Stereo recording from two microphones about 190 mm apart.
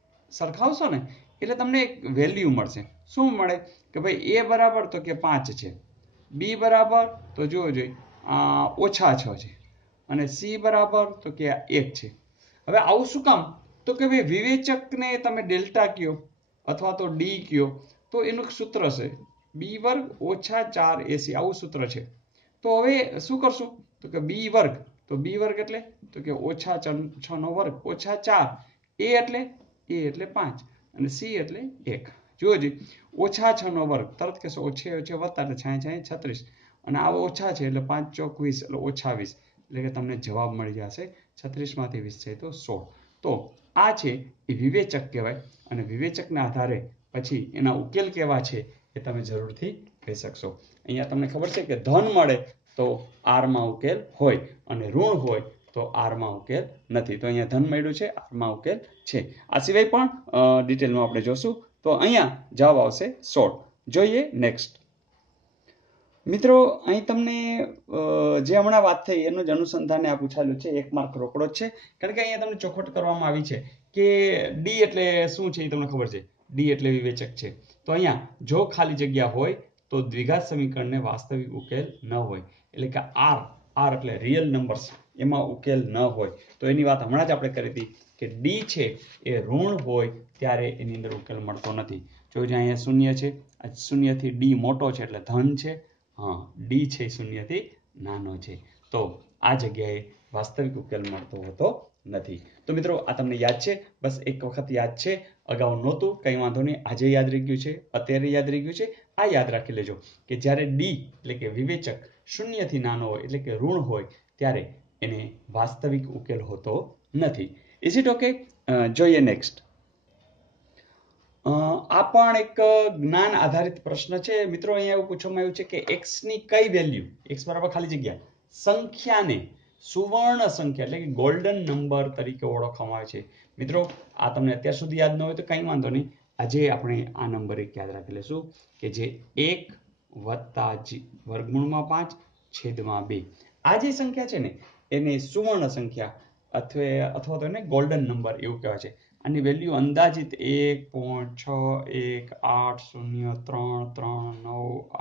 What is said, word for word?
સરખાવશો ને એટલે તમને એક વેલ્યુ મળશે. શું મળે કે ભાઈ એ બરાબર તો કે પાંચ છે, બી બરાબર તો જોવો જોઈએ ઓછા છ છે, અને સી બરાબર તો કે એક છે. હવે આવું શું કામ તો કે ભાઈ વિવેચકને તમે ડેલ્ટા કયો અથવા તો ડી કયો તો એનું સૂત્ર છે બી વર્ગ ઓછા ચાર એસી, આવું સૂત્ર છે. તો હવે શું કરશું તો કે બી વર્ગ, તો બી વર્ગ એટલે તો કે ઓછા છ નો વર્ગ ઓછા ચાર, એ એટલે એ એટલે પાંચ, અને સી એટલે એક. જુઓ જી ઓછા છ નો વર્ગ તરત કહેશો ઓછે ઓછે વત્તા એટલે છાય છાય છત્રીસ, અને આ ઓછા છે એટલે પાંચ ચોક વીસ એટલે ઓછા વીસ, એટલે કે તમને જવાબ મળી જશે છત્રીસ માંથી વીસ છે તો સોળ. તો આ છે એ વિવેચક કહેવાય, અને વિવેચકના આધારે પછી એના ઉકેલ કેવા છે એ તમે જરૂરથી કહી શકશો. અહીંયા તમને ખબર છે કે ધન મળે તો આરમાં ઉકેલ હોય અને ઋણ હોય તો આરમાં ઉકેલ નથી. તો અહીંયા ધન મળ્યું છે, આરમાં ઉકેલ છે. આ સિવાય પણ ડિટેલમાં આપણે જોશું. તો અહીંયા જવાબ આવશે સોળ. જોઈએ નેક્સ્ટ. મિત્રો અહીં તમને જે હમણાં વાત થઈ એનું જ અનુસંધાને આ પૂછાયેલું છે. એક માર્ક રોકડો જ છે, કારણ કે અહીંયા તમને ચોખવટ કરવામાં આવી છે કે ડી એટલે શું છે એ તમને ખબર છે, ડી એટલે વિવેચક છે. તો અહીંયા જો ખાલી જગ્યા હોય તો દ્વિઘાત સમીકરણને વાસ્તવિક ઉકેલ ન હોય, એટલે કે આર આર એટલે રિયલ નંબર્સ એમાં ઉકેલ ન હોય. તો એની વાત હમણાં જ આપણે કરી હતી કે ડી છે એ ઋણ હોય ત્યારે એની અંદર ઉકેલ મળતો નથી. જો અહીંયા શૂન્ય છે, શૂન્યથી ડી મોટો છે એટલે ધન છે, હા ડી છે શૂન્યથી નાનો છે, તો આ જગ્યાએ વાસ્તવિક ઉકેલ મળતો હોતો નથી. તો મિત્રો આ તમને યાદ છે, બસ એક વખત યાદ છે, અગાઉ નહોતું કંઈ વાંધો નહીં, આજે યાદ રહી ગયું છે, અત્યારે યાદ રહી ગયું છે. આ યાદ રાખી લેજો કે જ્યારે ડી એટલે કે વિવેચક શૂન્યથી નાનો હોય એટલે કે ઋણ હોય ત્યારે એને વાસ્તવિક ઉકેલ હોતો નથી. Is it okay? જોઈએ નેક્સ્ટ. આ પણ એક જ્ઞાન આધારિત પ્રશ્ન છે મિત્રો. અહીંયા એવું પૂછવામાં આવ્યું છે કે એક્સ ની કઈ વેલ્યુ, એક્સ બરાબર ખાલી જગ્યા સંખ્યાને સુવર્ણ સંખ્યા એટલે કે ગોલ્ડન નંબર તરીકે ઓળખવામાં આવે છે. મિત્રો આ તમને અત્યાર સુધી યાદ ન હોય તો કંઈ વાંધો નહીં, આજે આપણે આ નંબર એક યાદ રાખી લઈશું કે જે એક વત્તા વર્ગમૂળમાં પાંચ છેદમાં બે, આ જે સંખ્યા છે ને એને સુવર્ણ સંખ્યા અથવા અથવા તો એને ગોલ્ડન નંબર એવું કહેવાય છે. આની વેલ્યુ અંદાજિત એક પોઈન્ટ છ એક આઠ શૂન્ય ત્રણ ત્રણ નવ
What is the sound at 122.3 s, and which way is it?
Speech, 70° right (ahead or behind).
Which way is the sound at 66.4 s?
30° right (ahead or behind).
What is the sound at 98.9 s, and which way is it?
Speech, 65° right (ahead or behind).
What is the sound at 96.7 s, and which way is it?
Speech, 60° right (ahead or behind).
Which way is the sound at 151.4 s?
40° right (ahead or behind).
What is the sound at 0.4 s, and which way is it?
Speech, 65° right (ahead or behind).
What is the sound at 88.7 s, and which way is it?
Speech, 65° right (ahead or behind).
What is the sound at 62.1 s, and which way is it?
Speech, 55° right (ahead or behind).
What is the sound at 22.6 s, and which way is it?
Speech, 65° right (ahead or behind).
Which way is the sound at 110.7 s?
70° right (ahead or behind).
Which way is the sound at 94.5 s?
50° right (ahead or behind).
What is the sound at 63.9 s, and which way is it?
Speech, 60° right (ahead or behind).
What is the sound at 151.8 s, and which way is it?
Speech, 60° right (ahead or behind).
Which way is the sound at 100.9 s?
55° right (ahead or behind).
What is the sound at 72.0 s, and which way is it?
Speech, 75° right (ahead or behind).